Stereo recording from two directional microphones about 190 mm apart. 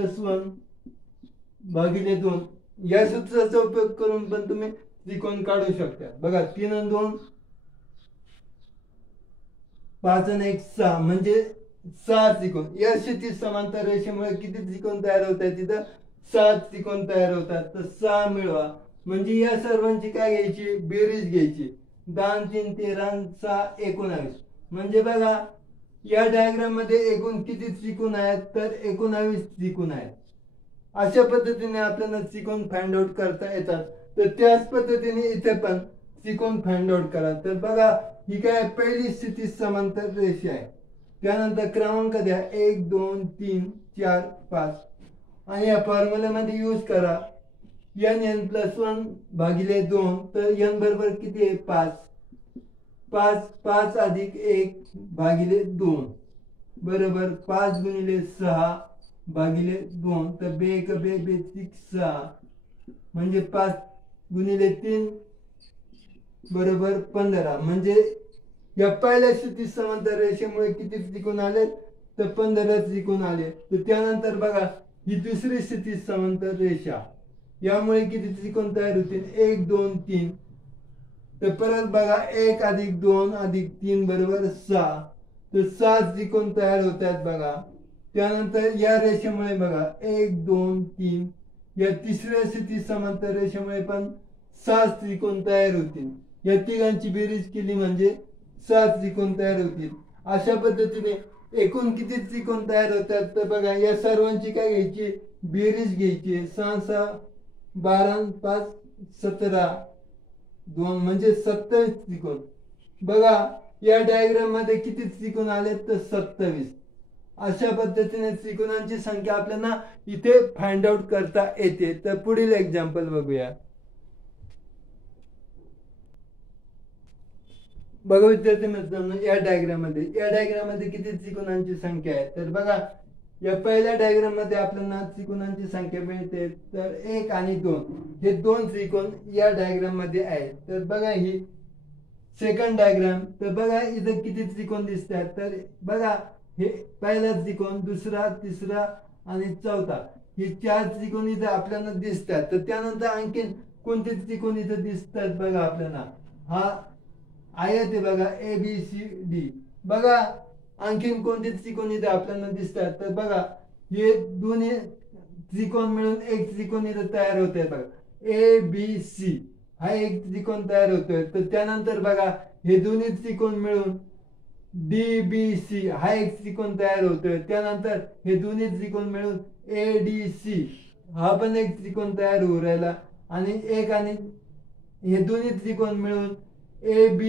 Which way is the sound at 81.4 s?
15° right (ahead or behind).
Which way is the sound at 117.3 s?
20° right (ahead or behind).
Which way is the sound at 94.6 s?
20° right (ahead or behind).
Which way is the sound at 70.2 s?
10° right (ahead or behind).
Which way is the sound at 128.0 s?
10° left (ahead or behind).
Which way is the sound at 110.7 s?
20° right (ahead or behind).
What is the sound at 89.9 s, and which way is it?
Speech, 10° right (ahead or behind).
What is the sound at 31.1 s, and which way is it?
A man's voice, 5° right (ahead or behind).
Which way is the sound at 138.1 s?
10° left (ahead or behind).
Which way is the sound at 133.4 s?
15° left (ahead or behind).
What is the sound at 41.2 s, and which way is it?
A man's voice, 10° right (ahead or behind).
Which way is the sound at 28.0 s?
5° left (ahead or behind).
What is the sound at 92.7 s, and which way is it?
Speech, 10° right (ahead or behind).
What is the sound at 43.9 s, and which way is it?
A man's voice, 15° right (ahead or behind).